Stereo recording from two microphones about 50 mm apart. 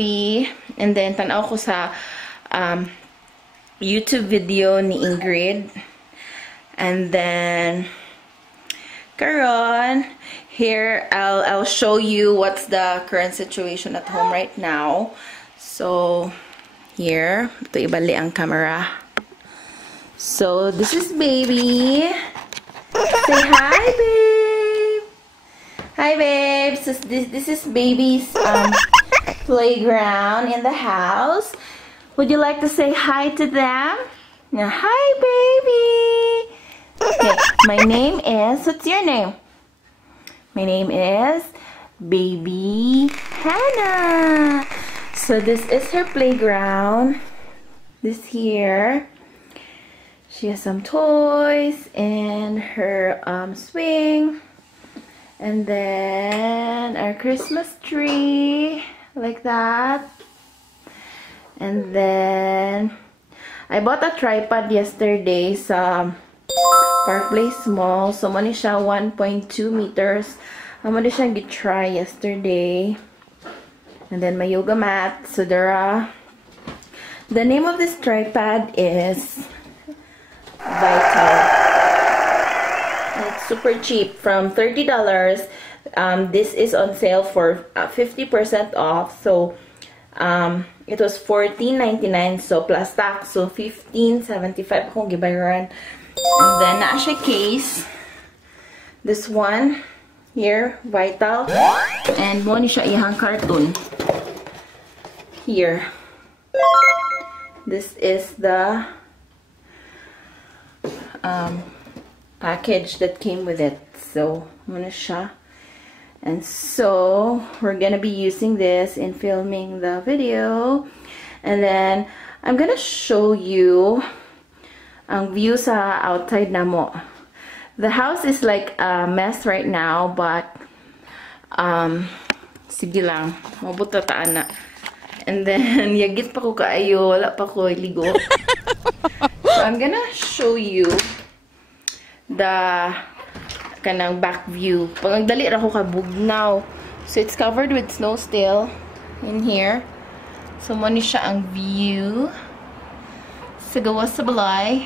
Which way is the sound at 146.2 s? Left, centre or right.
Left.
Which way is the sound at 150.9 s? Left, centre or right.
Centre.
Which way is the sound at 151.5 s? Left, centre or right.
Left.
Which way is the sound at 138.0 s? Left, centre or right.
Centre.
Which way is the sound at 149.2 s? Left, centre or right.
Left.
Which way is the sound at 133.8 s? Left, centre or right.
Left.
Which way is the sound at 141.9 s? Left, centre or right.
Left.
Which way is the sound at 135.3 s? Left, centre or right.
Centre.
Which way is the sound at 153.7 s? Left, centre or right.
Left.